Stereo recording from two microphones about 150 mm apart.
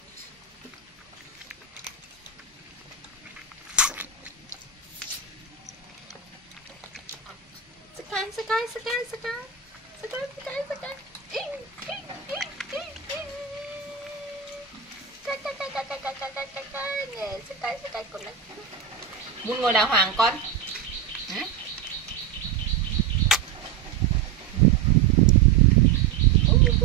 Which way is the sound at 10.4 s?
10° left (ahead or behind).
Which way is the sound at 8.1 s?
Centre (ahead or behind).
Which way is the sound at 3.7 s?
10° right (ahead or behind).